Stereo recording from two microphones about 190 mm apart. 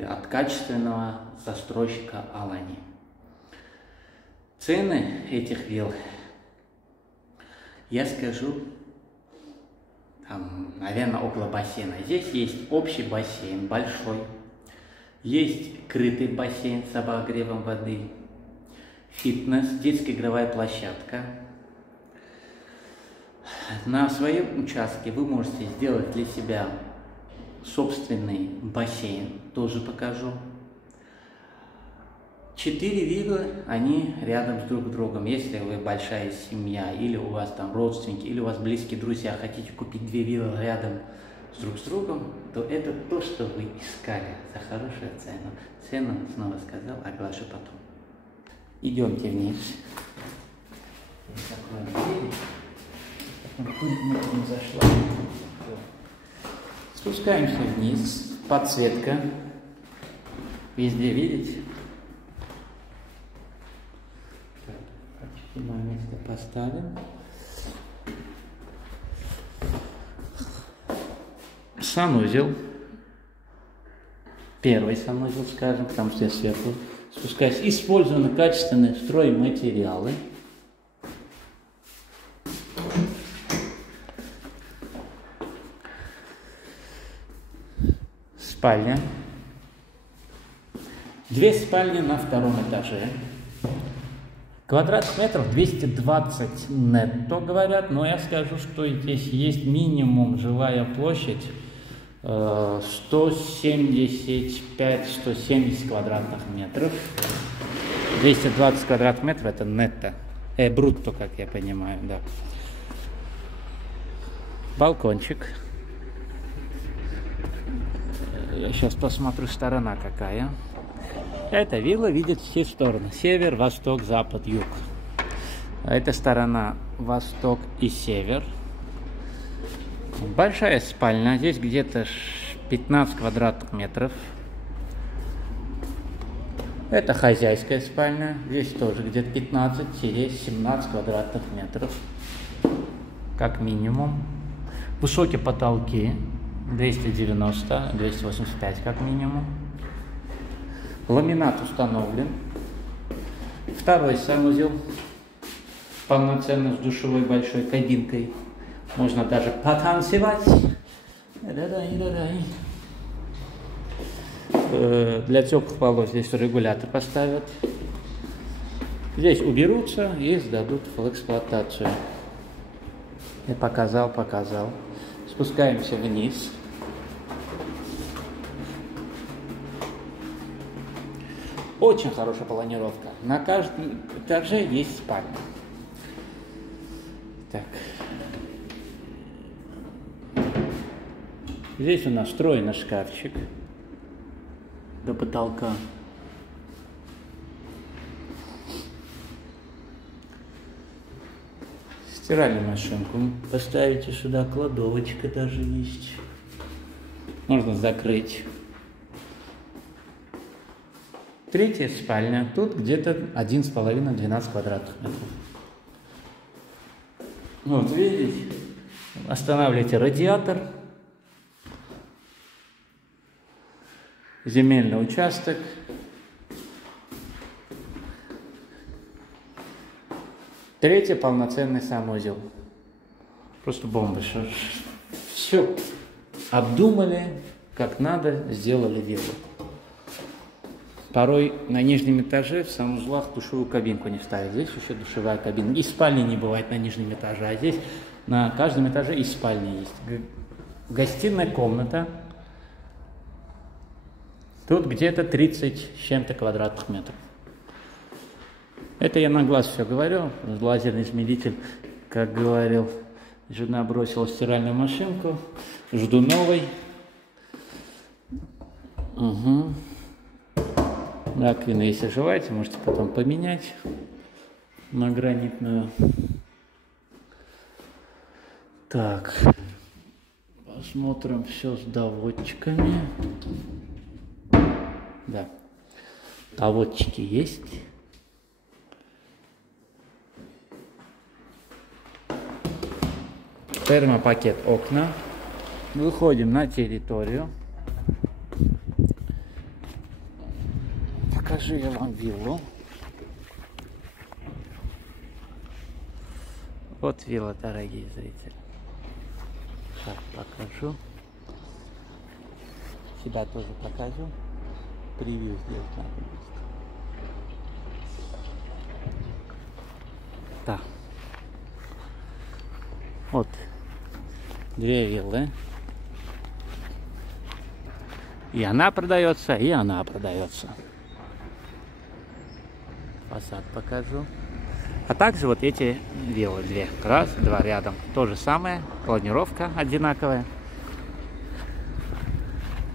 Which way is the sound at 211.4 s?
20° right (ahead or behind).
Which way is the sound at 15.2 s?
5° right (ahead or behind).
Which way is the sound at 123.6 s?
35° right (ahead or behind).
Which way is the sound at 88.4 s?
15° right (ahead or behind).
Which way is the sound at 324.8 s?
25° right (ahead or behind).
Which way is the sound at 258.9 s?
30° right (ahead or behind).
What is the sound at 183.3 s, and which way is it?
Speech, 25° right (ahead or behind).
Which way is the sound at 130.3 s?
5° right (ahead or behind).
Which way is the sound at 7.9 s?
Centre (ahead or behind).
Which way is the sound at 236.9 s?
20° right (ahead or behind).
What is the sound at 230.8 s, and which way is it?
A man's voice, 20° right (ahead or behind).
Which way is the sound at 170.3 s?
30° right (ahead or behind).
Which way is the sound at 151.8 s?
25° right (ahead or behind).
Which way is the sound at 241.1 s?
35° right (ahead or behind).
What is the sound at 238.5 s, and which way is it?
Speech, 25° right (ahead or behind).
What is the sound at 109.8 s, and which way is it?
A man's voice, 40° right (ahead or behind).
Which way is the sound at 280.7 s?
45° right (ahead or behind).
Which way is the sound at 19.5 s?
5° right (ahead or behind).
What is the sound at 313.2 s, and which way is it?
Speech, 25° right (ahead or behind).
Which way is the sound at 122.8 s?
50° right (ahead or behind).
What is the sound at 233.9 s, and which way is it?
Speech, 20° right (ahead or behind).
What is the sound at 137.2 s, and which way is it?
A man's voice, 25° right (ahead or behind).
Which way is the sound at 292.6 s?
15° right (ahead or behind).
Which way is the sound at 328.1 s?
5° left (ahead or behind).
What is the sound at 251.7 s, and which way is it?
A man's voice, 10° right (ahead or behind).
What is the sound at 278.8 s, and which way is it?
Speech, 10° right (ahead or behind).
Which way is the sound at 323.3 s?
5° right (ahead or behind).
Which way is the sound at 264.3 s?
35° right (ahead or behind).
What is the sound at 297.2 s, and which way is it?
Speech, 15° right (ahead or behind).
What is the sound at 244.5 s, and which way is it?
Speech, 25° right (ahead or behind).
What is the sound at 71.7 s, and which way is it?
Speech, centre (ahead or behind).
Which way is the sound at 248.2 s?
30° right (ahead or behind).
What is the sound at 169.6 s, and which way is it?
Speech, 40° right (ahead or behind).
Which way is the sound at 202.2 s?
20° right (ahead or behind).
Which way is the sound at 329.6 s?
25° right (ahead or behind).